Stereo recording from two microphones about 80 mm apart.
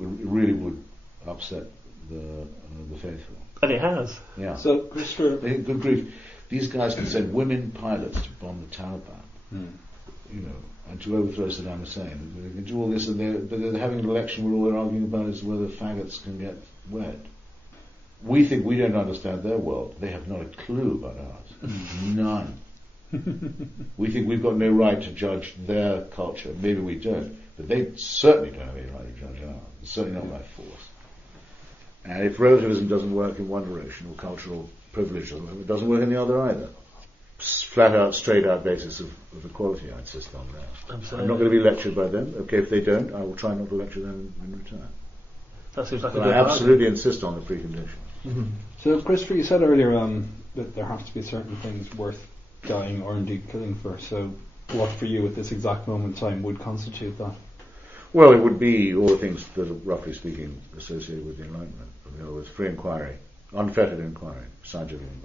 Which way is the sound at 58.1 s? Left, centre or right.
Right.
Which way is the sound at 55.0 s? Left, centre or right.
Left.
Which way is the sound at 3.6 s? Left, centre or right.
Right.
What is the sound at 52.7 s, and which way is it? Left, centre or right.
Speech, left.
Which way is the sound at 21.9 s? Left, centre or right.
Centre.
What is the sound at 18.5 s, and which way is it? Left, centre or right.
Speech, centre.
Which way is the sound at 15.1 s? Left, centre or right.
Right.